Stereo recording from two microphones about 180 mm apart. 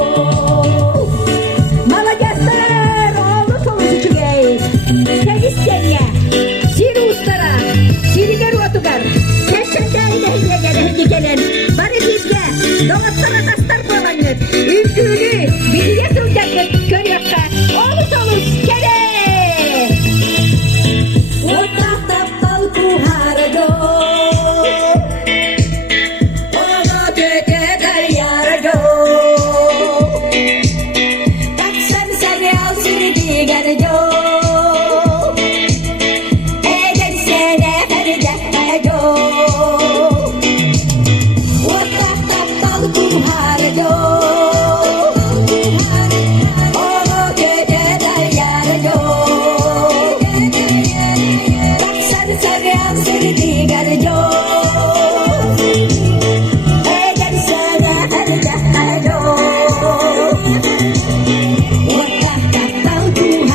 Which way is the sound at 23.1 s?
25° left (ahead or behind).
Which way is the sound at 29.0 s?
15° right (ahead or behind).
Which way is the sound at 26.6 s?
90° left.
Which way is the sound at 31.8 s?
35° right (ahead or behind).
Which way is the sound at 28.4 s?
15° left (ahead or behind).